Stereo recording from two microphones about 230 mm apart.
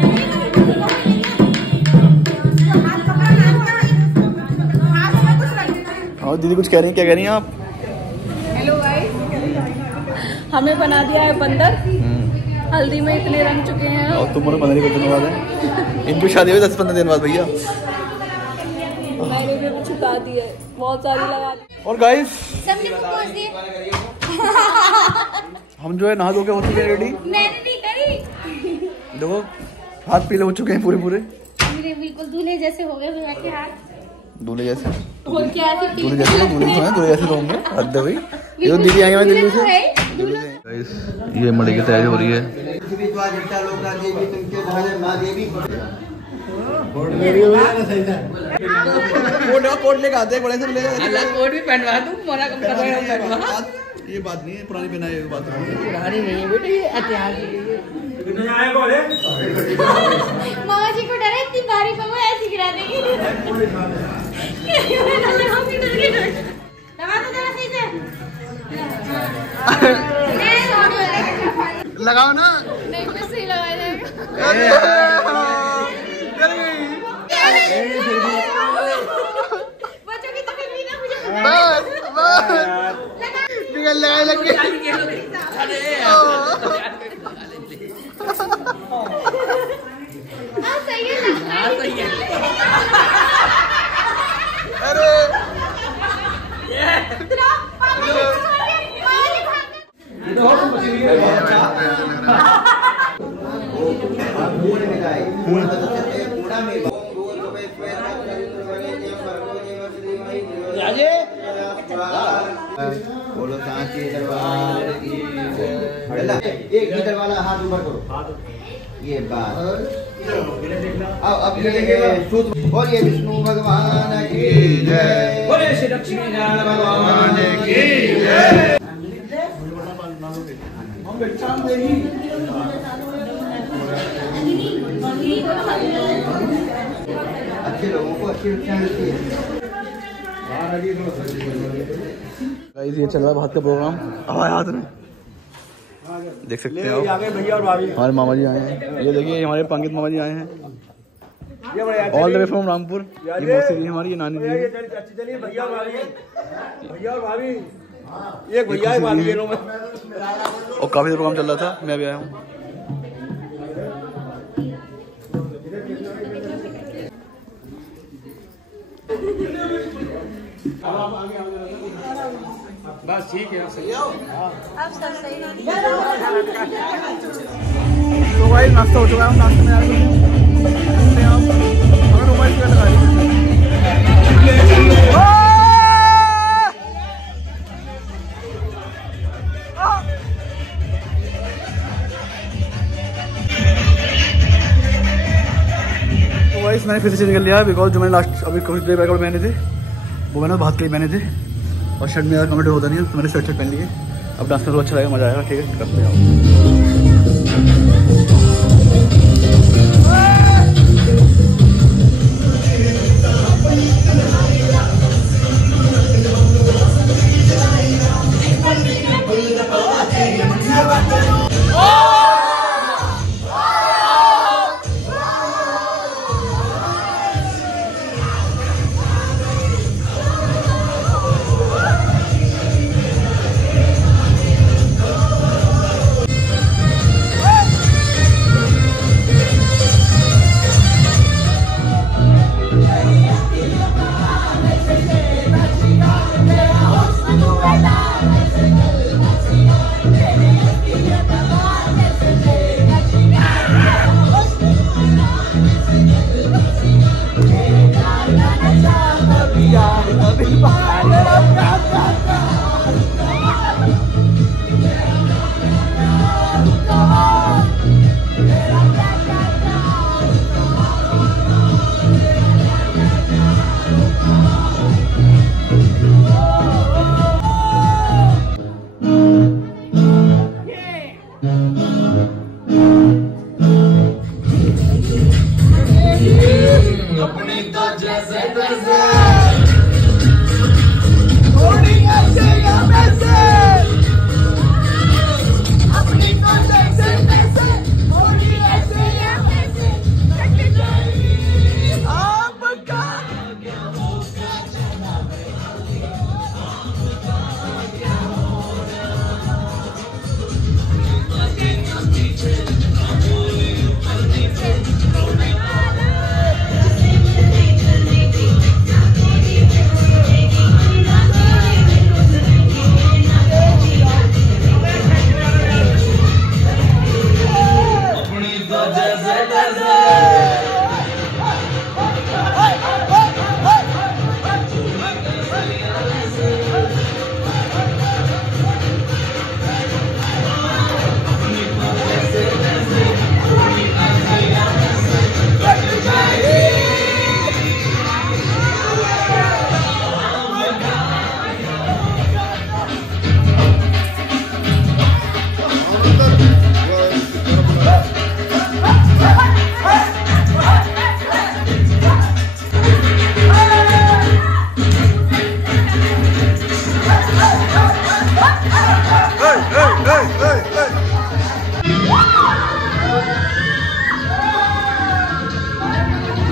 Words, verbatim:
और दीदी कुछ कह रही हैं, क्या कह रही हैं आप? हेलो गाइस, हमें बना दिया है बंदर। हल्दी में इतने रंग चुके हैं। और तुम पंद्रह दिन बाद है इनकी शादी हुई दस पंद्रह दिन बाद भैया। मैंने भी छुटा दी है, बहुत सारी लगा दी। और गाइस हम जो है नहा धो के हो चुके हैं रेडी। मैंने नहीं करी, देखो हाथ पीले हो चुके हैं पूरे पूरे। मेरे बिल्कुल दूल्हे जैसे हो गए भैया के हाथ। दूल्हे जैसे और क्या थी? दूल्हे जैसे दूल्हे तो हैं, दूल्हे जैसे होंगे। हद है भाई, ये तो दीदी आई है दिल्ली से। गाइस ये मड़ी की तैयारी हो रही है। कोट लेके आते हैं बड़े से, ले कोट भी पहनवा दूं, मोना कम कर रहे हो। ये बात नहीं है, पुरानी पहनाई है, बात पुरानी नहीं है बेटे, ये ऐतिहासिक है। मामा जी को डरा इतनी बारिश हो गई, ऐसी गिरा देंगे। लगाओ ना, नहीं कुछ नहीं लगाया जाएगा। बच्चों की तकलीफ भी ना मुझे बस बस निकल लगाए लग के। हाँ सही है, हाँ सही है। अरे बोलो सांची दरबार की। एक इधर वाला हाथ ऊपर करो, ये बात। अब अब ये सूत्र, और ये विष्णु भगवान की जय, बोले श्री लक्ष्मी नारायण भगवान की जय। हम पहचान देगी अच्छे लोगों को अच्छी शिक्षा मिलती है। गाइस ये चल रहा है भात का प्रोग्राम। हमारे हाथ में देख सकते हैं आप, भैया और भाभी हमारे मामा जी आए हैं। ये देखिए हमारे पंकित मामा जी आए हैं all the way from Rampur. ये मौसी जी हमारी, ये नानी जी। चलिए भैया और भाभी, भैया और भाभी, एक भैया एक भाभी में। और काफी प्रोग्राम चल रहा था, मैं भी आया हूँ। बस ठीक है, सही अब सब सही है। तो भाई नाश्ता हो चुका है, हम नाश्ते में आ गए हैं। आप हमें मोबाइल पे लगा लीजिए। तो वाइस मैंने फिर से निकल लिया बिकॉज जो मैंने लास्ट अभी कुछ देर पहले पहने थे वो मैंने बात के लिए पहने थे और शर्ट में यार कमेंट होता नहीं है तो मैंने शर्ट शर्ट पहन लिए। अब डांस करना तो अच्छा लगेगा, मजा आएगा। ठीक है करते हैं।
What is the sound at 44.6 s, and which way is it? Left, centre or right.
A man's voice, centre.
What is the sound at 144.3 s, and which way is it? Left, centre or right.
A man's voice, centre.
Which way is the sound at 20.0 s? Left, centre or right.
Right.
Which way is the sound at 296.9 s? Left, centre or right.
Centre.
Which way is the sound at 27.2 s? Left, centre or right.
Right.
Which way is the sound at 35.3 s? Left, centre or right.
Right.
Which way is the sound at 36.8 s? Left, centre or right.
Centre.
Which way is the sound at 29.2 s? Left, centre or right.
Centre.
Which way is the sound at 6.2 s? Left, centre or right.
Centre.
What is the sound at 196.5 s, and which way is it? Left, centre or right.
A man's voice, centre.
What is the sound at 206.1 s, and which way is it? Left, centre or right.
Music, centre.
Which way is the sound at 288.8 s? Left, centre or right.
Centre.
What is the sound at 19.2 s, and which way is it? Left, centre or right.
Music, right.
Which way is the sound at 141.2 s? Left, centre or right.
Centre.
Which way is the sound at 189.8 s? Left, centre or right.
Centre.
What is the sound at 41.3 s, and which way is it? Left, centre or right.
A man's voice, centre.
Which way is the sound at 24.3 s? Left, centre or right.
Right.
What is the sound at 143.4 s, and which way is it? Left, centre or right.
A man's voice, centre.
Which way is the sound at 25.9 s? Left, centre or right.
Centre.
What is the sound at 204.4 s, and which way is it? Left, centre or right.
A man's voice, centre.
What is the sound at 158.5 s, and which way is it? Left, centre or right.
A man's voice, centre.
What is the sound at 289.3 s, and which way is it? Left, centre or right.
Music, centre.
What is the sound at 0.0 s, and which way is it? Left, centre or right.
Music, centre.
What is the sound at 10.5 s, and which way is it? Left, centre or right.
A woman's voice, right.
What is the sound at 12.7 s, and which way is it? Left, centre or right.
A woman's voice, centre.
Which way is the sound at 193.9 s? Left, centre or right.
Centre.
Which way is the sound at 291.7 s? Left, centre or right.
Centre.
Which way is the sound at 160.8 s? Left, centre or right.
Centre.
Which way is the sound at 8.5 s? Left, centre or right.
Right.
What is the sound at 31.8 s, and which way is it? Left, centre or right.
Music, right.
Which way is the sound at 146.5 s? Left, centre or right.
Centre.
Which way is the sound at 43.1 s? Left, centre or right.
Centre.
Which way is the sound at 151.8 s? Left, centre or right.
Centre.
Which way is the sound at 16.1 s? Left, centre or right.
Centre.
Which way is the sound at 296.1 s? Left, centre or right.
Left.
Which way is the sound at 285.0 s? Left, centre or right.
Centre.